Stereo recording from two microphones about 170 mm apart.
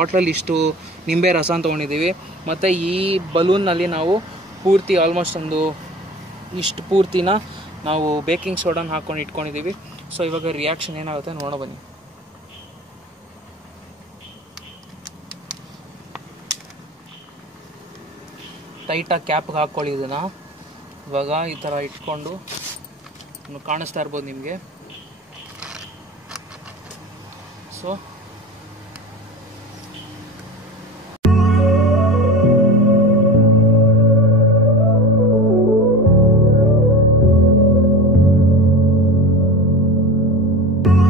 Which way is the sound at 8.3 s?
5° right (ahead or behind).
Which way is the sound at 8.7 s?
40° right (ahead or behind).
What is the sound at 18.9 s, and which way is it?
Speech, 35° right (ahead or behind).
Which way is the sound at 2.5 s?
35° right (ahead or behind).